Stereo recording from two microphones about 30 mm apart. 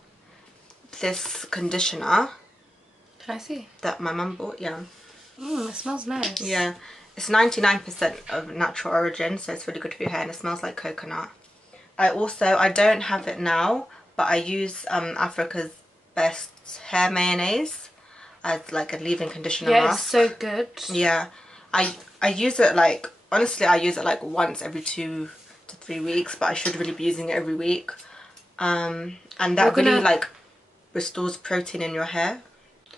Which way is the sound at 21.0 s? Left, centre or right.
Left.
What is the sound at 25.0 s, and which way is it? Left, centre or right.
Speech, centre.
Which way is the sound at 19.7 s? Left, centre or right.
Centre.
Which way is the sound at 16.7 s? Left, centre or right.
Left.